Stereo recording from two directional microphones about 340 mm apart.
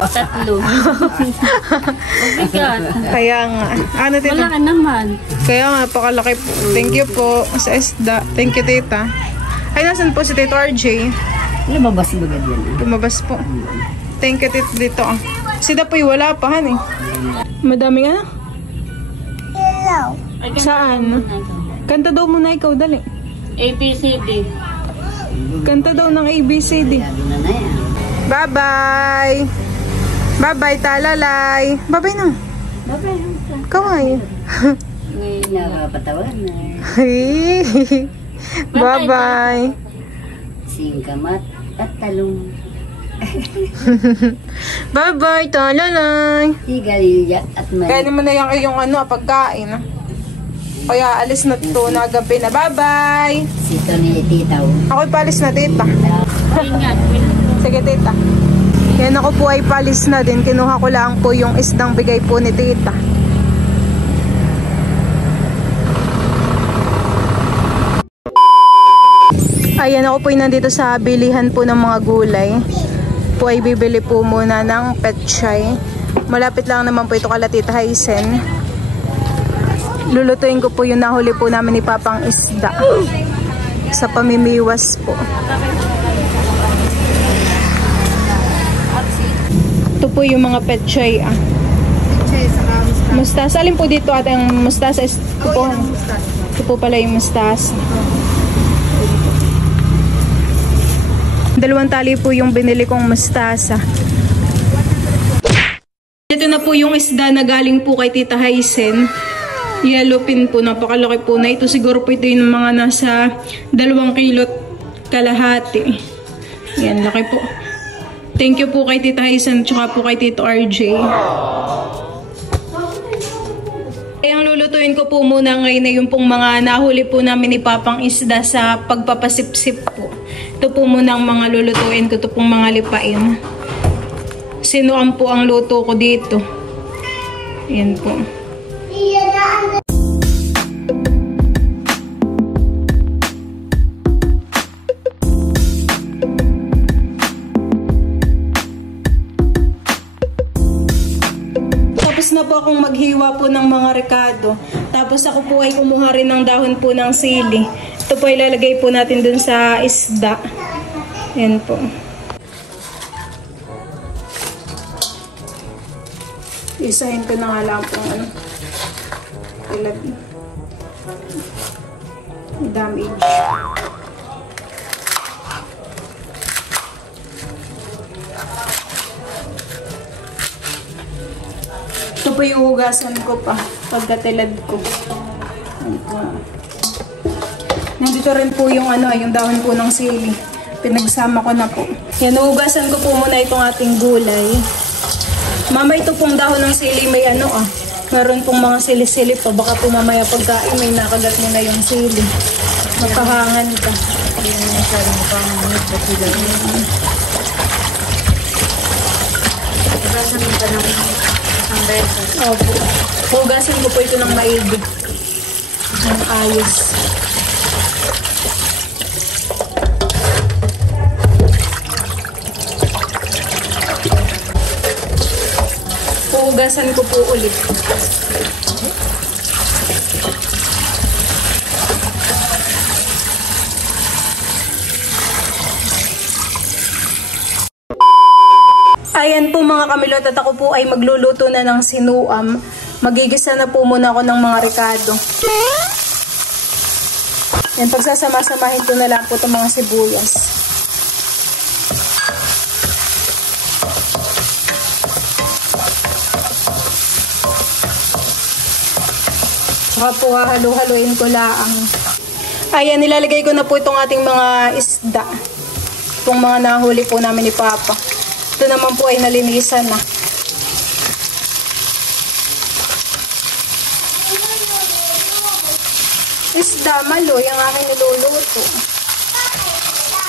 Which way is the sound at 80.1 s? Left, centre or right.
Centre.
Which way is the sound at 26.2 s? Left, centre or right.
Centre.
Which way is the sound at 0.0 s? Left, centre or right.
Centre.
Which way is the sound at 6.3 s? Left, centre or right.
Centre.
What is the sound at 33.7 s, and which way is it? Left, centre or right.
Speech, centre.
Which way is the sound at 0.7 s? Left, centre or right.
Centre.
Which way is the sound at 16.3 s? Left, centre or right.
Centre.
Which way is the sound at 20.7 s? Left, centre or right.
Centre.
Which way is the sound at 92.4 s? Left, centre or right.
Centre.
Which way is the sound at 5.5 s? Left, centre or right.
Centre.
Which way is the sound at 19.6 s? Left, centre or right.
Centre.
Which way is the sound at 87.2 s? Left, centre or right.
Centre.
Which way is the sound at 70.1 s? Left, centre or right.
Centre.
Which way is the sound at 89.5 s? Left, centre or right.
Centre.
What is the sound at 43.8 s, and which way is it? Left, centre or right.
Speech, centre.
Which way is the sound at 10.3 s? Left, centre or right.
Centre.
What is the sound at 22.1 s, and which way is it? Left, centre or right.
A woman's voice, centre.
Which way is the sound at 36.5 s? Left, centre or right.
Centre.